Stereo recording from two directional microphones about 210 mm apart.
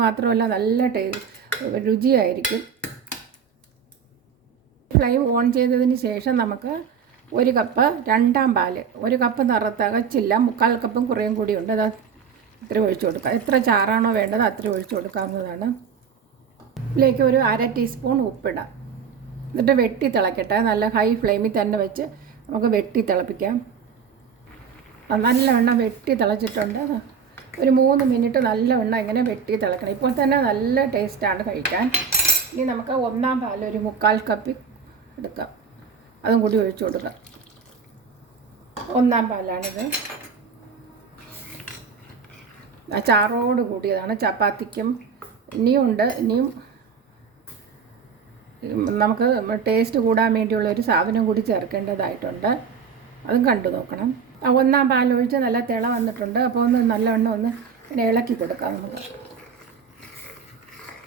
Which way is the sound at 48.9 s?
45° right (ahead or behind).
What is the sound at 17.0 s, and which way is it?
Speech, 45° right (ahead or behind).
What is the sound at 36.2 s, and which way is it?
A woman's voice, 50° right (ahead or behind).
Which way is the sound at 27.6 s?
45° right (ahead or behind).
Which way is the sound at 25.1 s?
50° right (ahead or behind).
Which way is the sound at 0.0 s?
50° right (ahead or behind).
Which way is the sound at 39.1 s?
35° right (ahead or behind).